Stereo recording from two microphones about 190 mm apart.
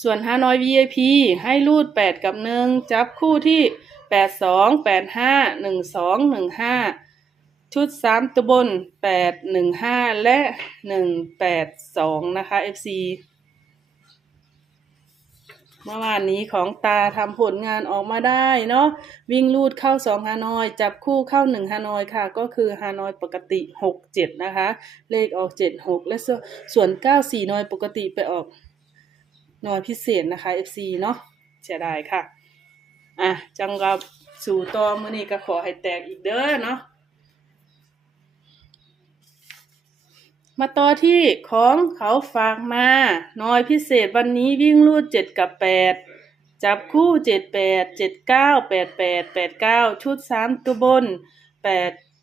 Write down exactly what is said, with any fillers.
ส่วนฮานอย วี ไอ พี ให้รูดแปดกับหนึ่งจับคู่ที่แปดสอง แปดห้า หนึ่งสอง หนึ่งห้าชุดสามตัวบนแปด หนึ่งห้าและหนึ่งแปดสองนะคะ เอฟ ซี เมื่อวานนี้ของตาทำผลงานออกมาได้เนาะวิ่งรูดเข้าสองฮานอยจับคู่เข้าหนึ่งฮานอยค่ะก็คือฮานอยปกติหก เจ็ดนะคะเลขออกเจ็ด หกและส่วนเก้า สี่นอยปกติไปออกนอยพิเศษนะคะ เอฟ ซี เนาะเสียดายค่ะอ่ะจังกับสู่ต่อมื้อนี้ก็ขอให้แตกอีกเด้อเนาะมาต่อที่ของเขาฝากมาหน่อยพิเศษวันนี้วิ่งรูดเจ็ดกับแปดจับคู่เจ็ด แปด เจ็ด เก้า แปด แปด แปด เก้าชุดสามตัวบนแปด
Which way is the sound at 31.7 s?
Centre (ahead or behind).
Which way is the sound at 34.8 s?
Centre (ahead or behind).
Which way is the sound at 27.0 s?
25° right (ahead or behind).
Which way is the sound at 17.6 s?
20° right (ahead or behind).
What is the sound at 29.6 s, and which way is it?
Speech, 30° right (ahead or behind).